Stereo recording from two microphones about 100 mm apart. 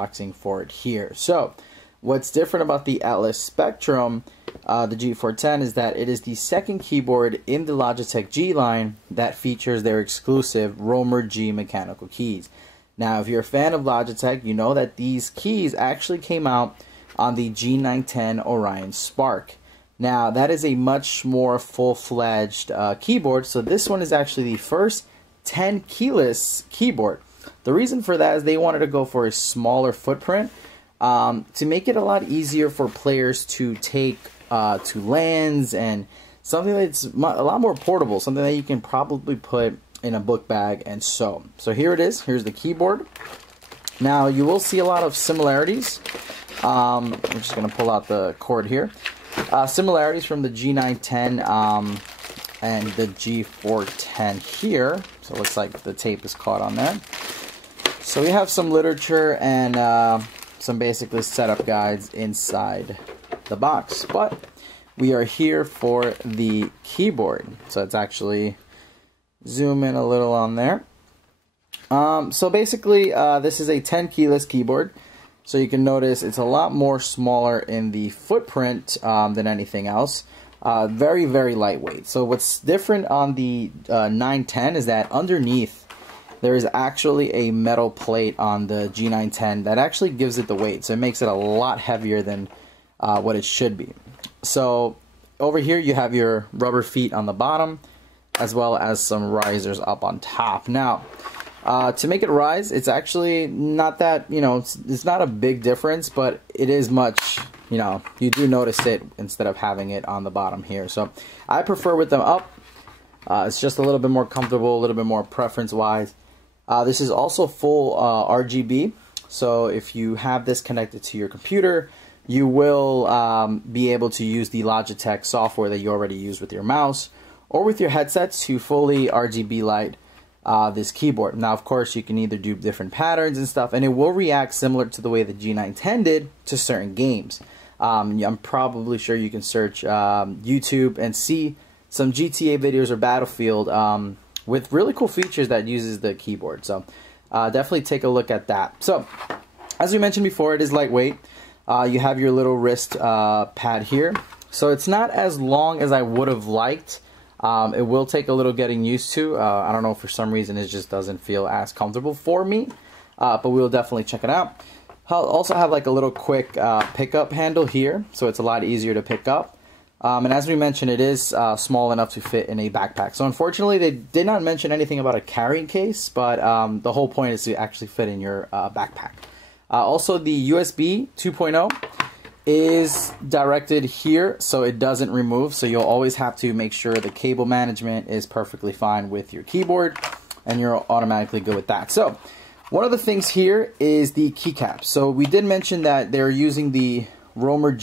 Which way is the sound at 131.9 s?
35° right (ahead or behind).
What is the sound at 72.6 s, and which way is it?
Speech, 25° right (ahead or behind).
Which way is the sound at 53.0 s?
30° right (ahead or behind).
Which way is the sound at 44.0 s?
35° right (ahead or behind).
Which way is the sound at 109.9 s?
30° right (ahead or behind).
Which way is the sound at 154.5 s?
35° right (ahead or behind).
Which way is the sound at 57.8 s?
20° right (ahead or behind).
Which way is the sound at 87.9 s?
35° right (ahead or behind).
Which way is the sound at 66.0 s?
35° right (ahead or behind).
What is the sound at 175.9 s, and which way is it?
Speech, 30° right (ahead or behind).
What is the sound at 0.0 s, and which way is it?
Speech, 35° right (ahead or behind).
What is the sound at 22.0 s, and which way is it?
Speech, 30° right (ahead or behind).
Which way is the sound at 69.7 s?
35° right (ahead or behind).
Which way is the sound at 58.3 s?
35° right (ahead or behind).